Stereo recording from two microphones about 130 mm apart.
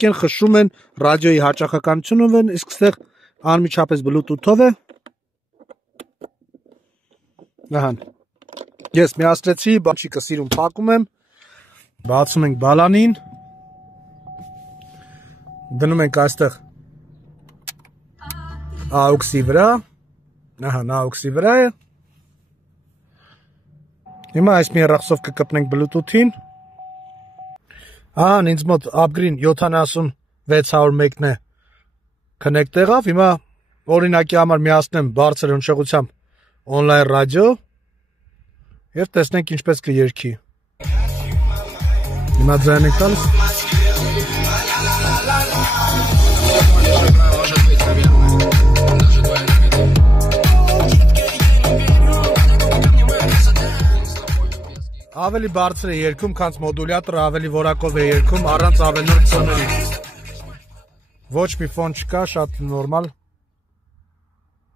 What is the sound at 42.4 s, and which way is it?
Speech, 15° right (ahead or behind).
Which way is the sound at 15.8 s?
20° right (ahead or behind).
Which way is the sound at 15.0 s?
10° right (ahead or behind).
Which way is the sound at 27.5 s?
10° right (ahead or behind).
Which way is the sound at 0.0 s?
5° left (ahead or behind).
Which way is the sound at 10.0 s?
20° right (ahead or behind).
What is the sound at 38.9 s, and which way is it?
Speech, 10° right (ahead or behind).